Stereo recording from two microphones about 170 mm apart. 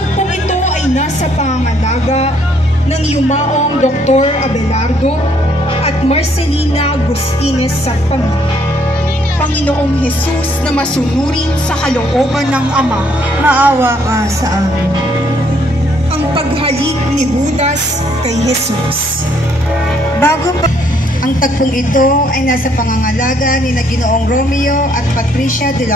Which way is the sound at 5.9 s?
35° left (ahead or behind).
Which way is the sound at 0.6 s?
45° left (ahead or behind).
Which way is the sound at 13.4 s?
10° right (ahead or behind).